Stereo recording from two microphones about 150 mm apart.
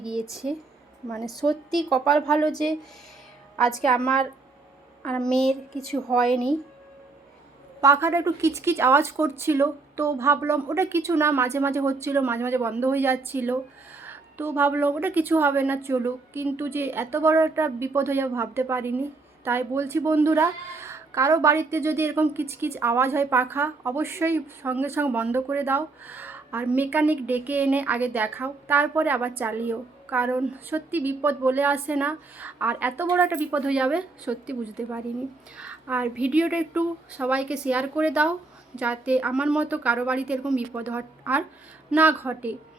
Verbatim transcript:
গিয়েছে। মানে সত্যি কপাল ভালো যে আজকে আমার আর মেয়ের কিছু হয়নি। পাখাটা একটু কিচকিচ আওয়াজ করছিল, তো ভাবলাম ওটা কিছু না, মাঝে মাঝে হচ্ছিল, মাঝে মাঝে বন্ধ হয়ে যাচ্ছিল, তো ভাবলাম ওটা কিছু হবে না চলো, কিন্তু যে এত বড় একটা বিপদ হয়ে যাবে ভাবতে পারিনি। তাই বলছি বন্ধুরা, কারো বাড়িতে যদি এরকম কিচকিচ আওয়াজ হয় পাখা, অবশ্যই সঙ্গে সঙ্গে বন্ধ করে দাও আর মেকানিক ডেকে এনে আগে দেখাও, তারপরে আবার চালিও, কারণ সত্যি বিপদ বলে আসে না, আর এত বড় একটা বিপদ হয়ে যাবে সত্যি বুঝতে পারিনি। আর ভিডিওটা একটু সবাইকে শেয়ার করে দাও, যাতে আমার মতো কারো বাড়িতে এরকম বিপদ আর না ঘটে।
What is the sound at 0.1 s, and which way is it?
Speech, 5° right (ahead or behind).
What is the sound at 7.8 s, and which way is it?
Speech, 20° right (ahead or behind).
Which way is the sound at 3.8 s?
5° left (ahead or behind).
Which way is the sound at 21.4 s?
20° right (ahead or behind).